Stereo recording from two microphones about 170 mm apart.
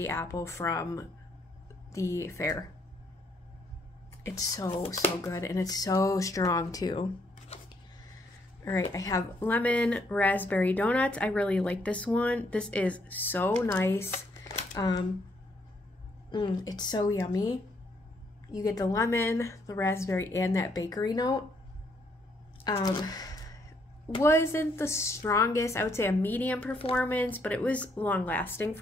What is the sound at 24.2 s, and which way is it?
A woman's voice, 15° left (ahead or behind).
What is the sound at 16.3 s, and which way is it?
A woman's voice, 25° left (ahead or behind).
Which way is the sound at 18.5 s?
20° left (ahead or behind).